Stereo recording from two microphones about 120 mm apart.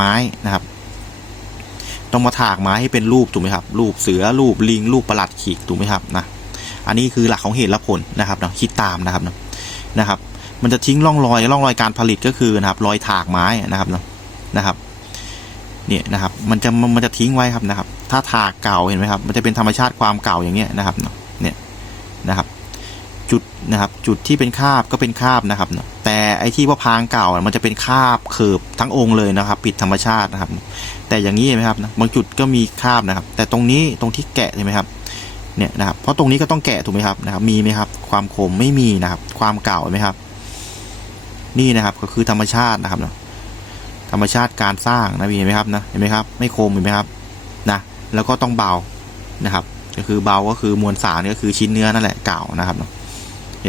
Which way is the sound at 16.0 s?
5° left (ahead or behind).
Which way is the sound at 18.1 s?
15° left (ahead or behind).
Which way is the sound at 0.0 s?
15° left (ahead or behind).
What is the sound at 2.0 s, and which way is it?
Speech, 10° left (ahead or behind).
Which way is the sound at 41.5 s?
10° left (ahead or behind).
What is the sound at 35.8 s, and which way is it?
Speech, 10° left (ahead or behind).